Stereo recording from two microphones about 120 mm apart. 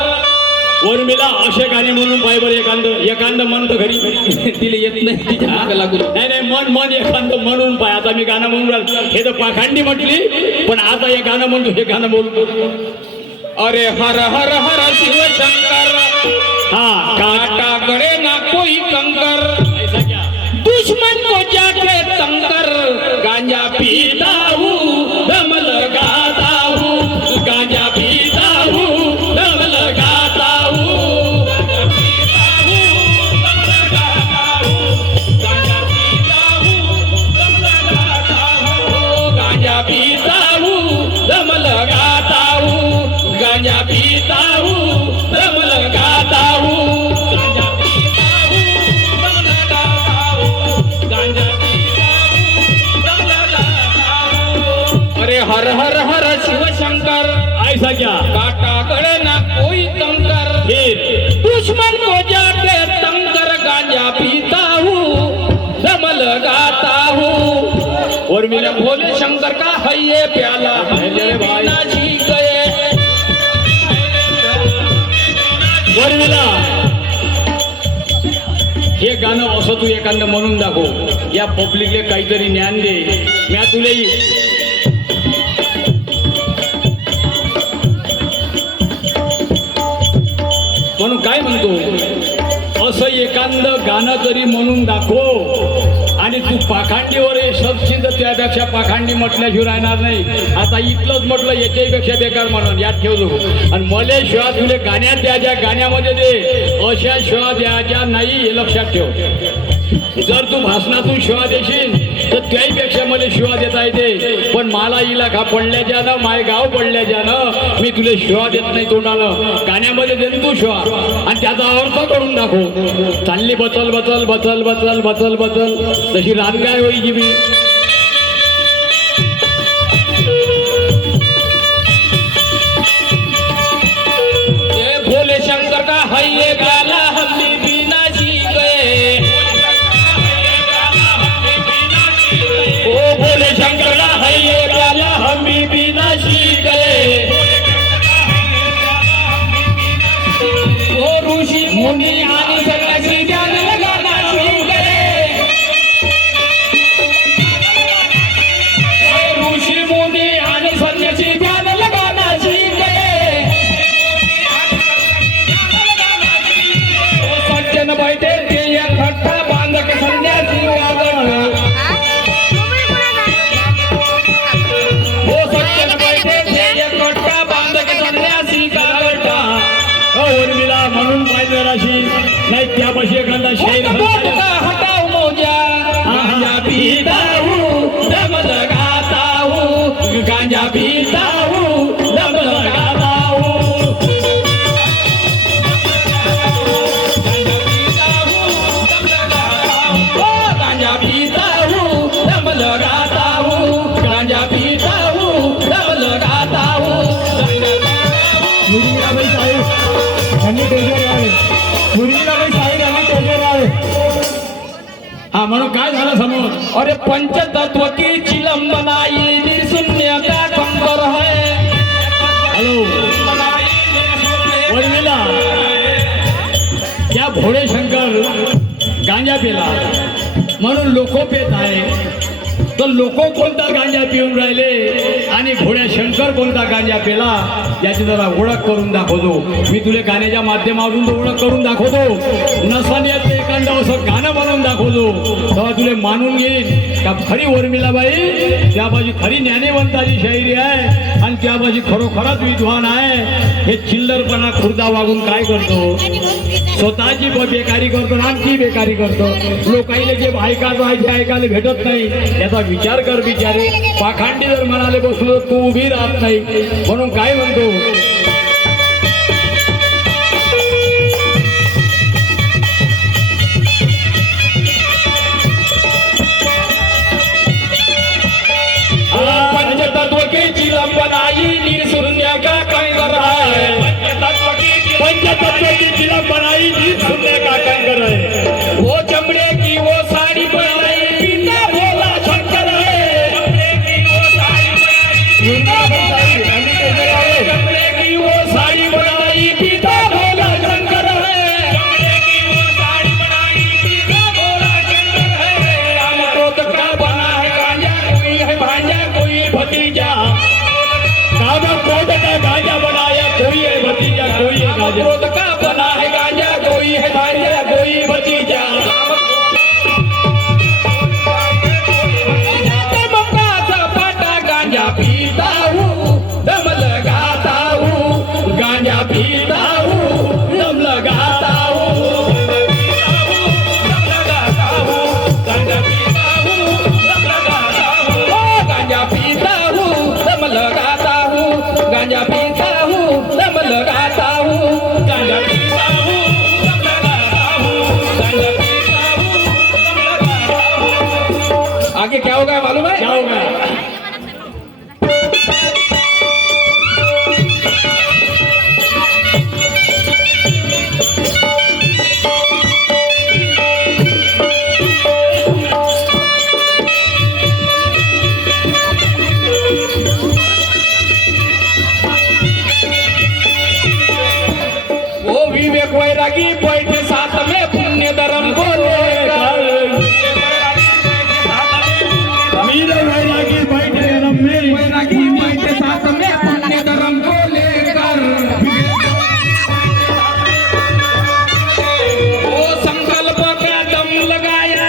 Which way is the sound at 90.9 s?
40° left (ahead or behind).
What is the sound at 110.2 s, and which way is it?
A man's voice, 45° left (ahead or behind).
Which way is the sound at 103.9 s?
45° left (ahead or behind).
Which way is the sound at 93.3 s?
40° left (ahead or behind).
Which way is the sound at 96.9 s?
40° left (ahead or behind).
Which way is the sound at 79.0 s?
45° left (ahead or behind).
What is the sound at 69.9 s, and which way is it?
Music, 45° left (ahead or behind).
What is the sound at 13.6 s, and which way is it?
A man's voice, 45° left (ahead or behind).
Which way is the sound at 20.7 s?
45° left (ahead or behind).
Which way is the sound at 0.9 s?
45° left (ahead or behind).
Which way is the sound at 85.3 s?
35° left (ahead or behind).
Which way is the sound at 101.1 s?
40° left (ahead or behind).